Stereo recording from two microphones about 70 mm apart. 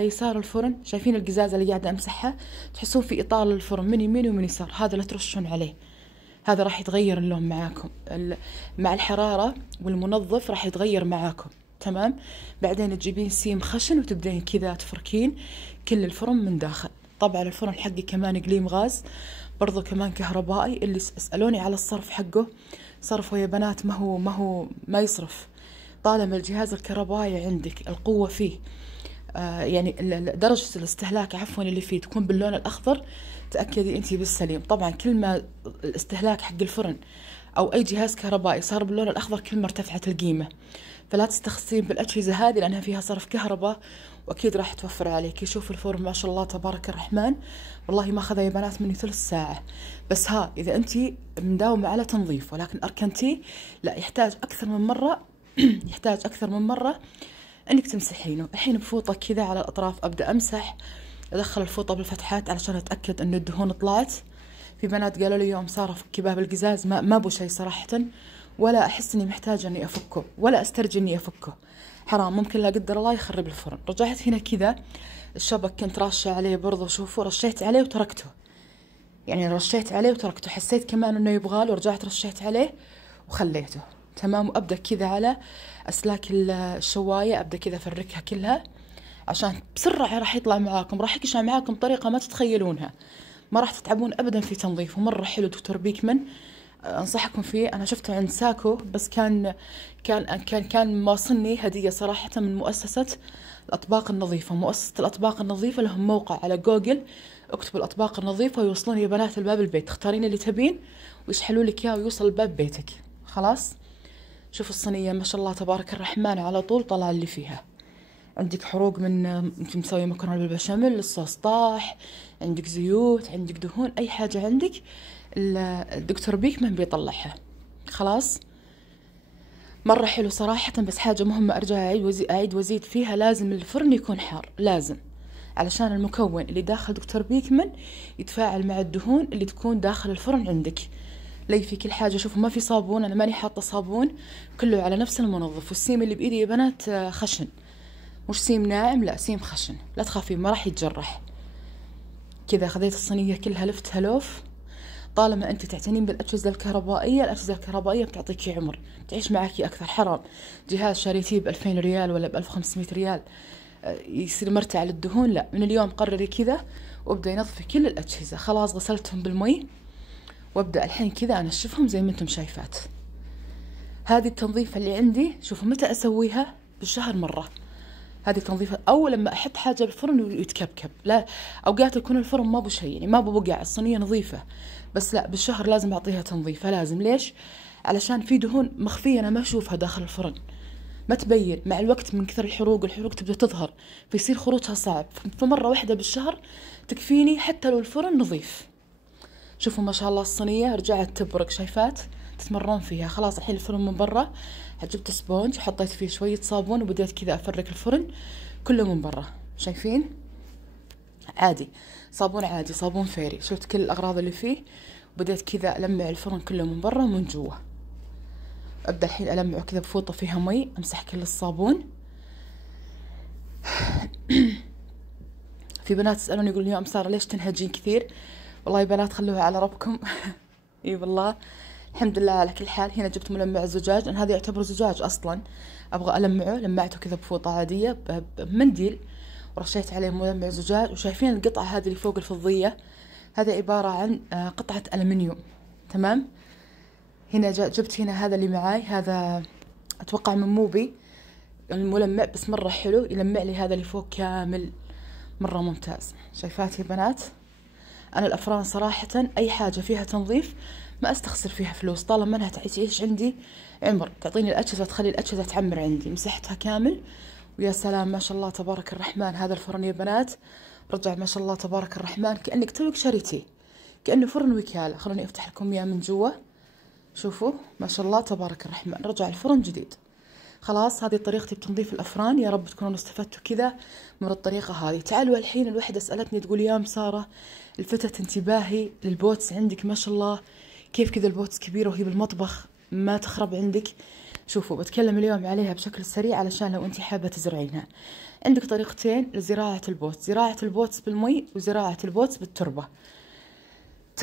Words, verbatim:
يسار الفرن شايفين القزازة اللي قاعدة امسحها، تحسون في اطار الفرن من يمين ومن يسار، هذا لا ترشون عليه، هذا راح يتغير اللون معاكم مع الحرارة والمنظف، راح يتغير معاكم. تمام. بعدين تجيبين سيم خشن وتبدين كذا تفركين كل الفرن من داخل. طبعا الفرن حقي كمان قليم غاز، برضو كمان كهربائي. اللي اسألوني على الصرف حقه، صرفه يا بنات ما هو ما هو ما يصرف طالما الجهاز الكهربائي عندك القوة فيه آه يعني درجة الاستهلاك عفوا اللي فيه تكون باللون الأخضر، تأكدي أنتي بالسليم. طبعا كل ما الاستهلاك حق الفرن أو أي جهاز كهربائي صار باللون الأخضر كل ما ارتفعت القيمة، فلا تستخدمين بالأجهزة هذه لأنها فيها صرف كهرباء وأكيد راح توفر عليك. شوف الفرن ما شاء الله تبارك الرحمن، والله ما أخذ يا بنات مني ثلث ساعة. بس ها إذا أنتي مداومة على تنظيف ولكن أركنتيه، لا يحتاج أكثر من مرة يحتاج أكثر من مرة انك تمسحينه. الحين بفوطة كذا على الاطراف ابدا امسح، ادخل الفوطة بالفتحات علشان اتاكد ان الدهون طلعت. في بنات قالوا لي يوم صار في كباب القزاز ما ما ابو شيء صراحة، ولا احس اني محتاجة اني افكه ولا استرجي اني افكه، حرام ممكن لا قدر الله يخرب الفرن. رجعت هنا كذا الشبك كنت راشة عليه برضو، شوفوا رشيت عليه وتركته، يعني رشيت عليه وتركته، حسيت كمان انه يبغاله ورجعت رشيت عليه وخليته. تمام. وابدا كذا على اسلاك الشوايه ابدا كذا افركها كلها عشان بسرعه راح يطلع معاكم، راح يقشع معاكم بطريقه ما تتخيلونها، ما راح تتعبون ابدا في تنظيفه. مره حلو دكتور بيكمن انصحكم فيه، انا شفته عند ساكو بس كان كان كان كان واصلني هديه صراحه من مؤسسه الاطباق النظيفه. مؤسسه الاطباق النظيفه لهم موقع على جوجل، اكتبوا الاطباق النظيفه ويوصلون يا بنات الباب البيت، اختارين اللي تبين ويشحلوا لك اياه ويوصل لباب بيتك. خلاص. شوفوا الصينية ما شاء الله تبارك الرحمن على طول طلع اللي فيها. عندك حروق من انت مسوي مكرونة بالبشاميل، الصوص طاح، عندك زيوت، عندك دهون، اي حاجة عندك الدكتور بيكمن بيطلعها. خلاص. مرة حلو صراحة. بس حاجة مهمة ارجع اعيد وزيد اعيد وزيد فيها، لازم الفرن يكون حار، لازم، علشان المكون اللي داخل دكتور بيكمن يتفاعل مع الدهون اللي تكون داخل الفرن عندك. لي في كل حاجة. شوفوا ما في صابون، أنا ماني حاطة صابون، كله على نفس المنظف. والسيم اللي بإيدي يا بنات خشن، مش سيم ناعم، لا سيم خشن، لا تخافين ما راح يتجرح. كذا خذيت الصينية كلها لفتها لوف. طالما أنت تعتنين بالأجهزة الكهربائية، الأجهزة الكهربائية بتعطيكي عمر، تعيش معاكي أكثر. حرام جهاز شاريتيه بألفين ريال ولا بألف وخمسمية ريال يصير مرتع للدهون، لا، من اليوم قرري كذا وابدأي نظفي كل الأجهزة. خلاص غسلتهم بالمي، وابدأ الحين كذا انشفهم زي ما انتم شايفات. هذه التنظيفة اللي عندي شوفوا متى اسويها؟ بالشهر مرة. هذه تنظيفة او لما احط حاجة بالفرن ويتكبكب، لا اوقات يكون الفرن ما بو شيء، يعني ما بوقع الصينية نظيفة، بس لا بالشهر لازم اعطيها تنظيفة، لازم. ليش؟ علشان في دهون مخفية انا ما اشوفها داخل الفرن، ما تبين مع الوقت من كثر الحروق، الحروق تبدأ تظهر فيصير خروجها صعب، فمرة واحدة بالشهر تكفيني حتى لو الفرن نظيف. شوفوا ما شاء الله الصينية رجعت تبرق، شايفات؟ تتمرون فيها. خلاص الحين الفرن من برا جبت سبونج حطيت فيه شوية صابون وبدأت كذا افرك الفرن كله من برا، شايفين؟ عادي، صابون عادي، صابون فيري، شفت كل الأغراض اللي فيه، وبدأت كذا ألمع الفرن كله من برا ومن جوا. أبدأ الحين ألمعه كذا بفوطة فيها مي، أمسح كل الصابون. في بنات يسألوني يقولون يا أم سارة ليش تنهجين كثير؟ والله يا بنات خلوها على ربكم. اي والله الحمد لله على كل حال. هنا جبت ملمع زجاج، أنا هذا يعتبر زجاج أصلا، أبغى ألمعه، لمعته كذا بفوطة عادية بمنديل ورشيت عليه ملمع زجاج. وشايفين القطعة هذه اللي فوق الفضية، هذا عبارة عن قطعة ألمنيوم، تمام؟ هنا جبت هنا هذا اللي معاي، هذا أتوقع من موبي الملمع، بس مرة حلو يلمع لي هذا اللي فوق كامل، مرة ممتاز. شايفات يا بنات؟ أنا الأفران صراحة أي حاجة فيها تنظيف ما أستخسر فيها فلوس، طالما أنها تعيش عندي عمر، تعطيني الأجهزة، تخلي الأجهزة تعمر عندي، مسحتها كامل. ويا سلام ما شاء الله تبارك الرحمن، هذا الفرن يا بنات رجع ما شاء الله تبارك الرحمن كأنك توك شريتيه، كأنه فرن وكالة. خلوني أفتح لكم إياه من جوا، شوفوا ما شاء الله تبارك الرحمن، رجع الفرن جديد. خلاص هذه طريقتي بتنظيف الأفران، يا رب تكونوا استفدتوا كذا من الطريقة هذه. تعالوا الحين الوحدة سألتني تقول يا أم سارة لفتت انتباهي للبوتس عندك ما شاء الله، كيف كذا البوتس كبيرة وهي بالمطبخ ما تخرب عندك؟ شوفوا بتكلم اليوم عليها بشكل سريع علشان لو انت حابة تزرعينها. عندك طريقتين لزراعة البوتس، زراعة البوتس بالمي وزراعة البوتس بالتربة.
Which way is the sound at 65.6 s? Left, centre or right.
Right.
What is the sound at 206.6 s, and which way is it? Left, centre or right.
Speech, centre.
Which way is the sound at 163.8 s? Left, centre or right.
Right.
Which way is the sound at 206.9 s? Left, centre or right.
Right.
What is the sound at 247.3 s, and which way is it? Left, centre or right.
Speech, right.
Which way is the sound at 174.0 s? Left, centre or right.
Right.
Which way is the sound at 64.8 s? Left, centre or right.
Right.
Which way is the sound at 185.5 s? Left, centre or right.
Right.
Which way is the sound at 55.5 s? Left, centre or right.
Centre.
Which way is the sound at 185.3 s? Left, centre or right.
Right.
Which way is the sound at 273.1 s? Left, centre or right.
Right.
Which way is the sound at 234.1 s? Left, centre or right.
Right.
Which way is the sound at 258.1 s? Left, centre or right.
Right.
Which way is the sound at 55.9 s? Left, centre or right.
Right.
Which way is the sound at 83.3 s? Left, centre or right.
Right.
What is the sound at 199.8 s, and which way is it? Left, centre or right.
A woman's voice, centre.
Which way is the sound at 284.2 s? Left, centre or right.
Right.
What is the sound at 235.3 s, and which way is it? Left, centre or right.
Speech, right.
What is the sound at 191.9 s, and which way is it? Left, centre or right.
A woman's voice, right.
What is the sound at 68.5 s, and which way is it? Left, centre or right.
Speech, right.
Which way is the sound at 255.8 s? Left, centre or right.
Right.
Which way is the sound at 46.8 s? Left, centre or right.
Right.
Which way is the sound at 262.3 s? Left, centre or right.
Right.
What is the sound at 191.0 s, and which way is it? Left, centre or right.
Speech, right.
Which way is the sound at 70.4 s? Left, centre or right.
Right.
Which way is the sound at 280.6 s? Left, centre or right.
Right.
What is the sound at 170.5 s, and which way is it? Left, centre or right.
Speech, right.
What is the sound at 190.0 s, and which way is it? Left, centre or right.
A woman's voice, right.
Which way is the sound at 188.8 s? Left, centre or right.
Right.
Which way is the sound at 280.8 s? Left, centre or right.
Right.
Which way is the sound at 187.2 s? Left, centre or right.
Right.